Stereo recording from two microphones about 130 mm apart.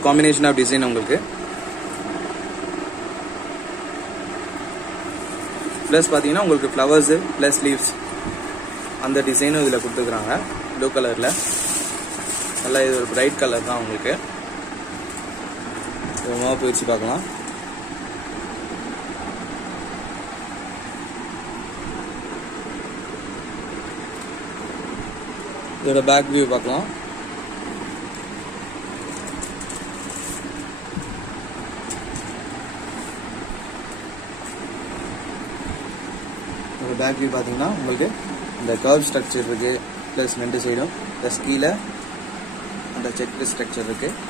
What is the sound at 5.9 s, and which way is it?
Speech, 10° left (ahead or behind).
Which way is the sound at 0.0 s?
10° left (ahead or behind).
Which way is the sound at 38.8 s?
35° left (ahead or behind).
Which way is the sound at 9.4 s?
15° left (ahead or behind).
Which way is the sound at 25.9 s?
50° left (ahead or behind).